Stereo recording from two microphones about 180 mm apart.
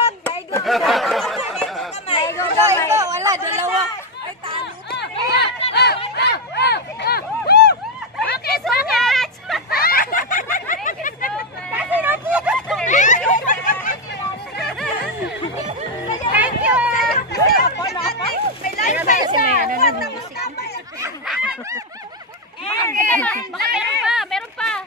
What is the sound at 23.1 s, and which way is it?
Children playing, 10° left (ahead or behind).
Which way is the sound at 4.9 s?
70° left (ahead or behind).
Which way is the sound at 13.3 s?
45° left (ahead or behind).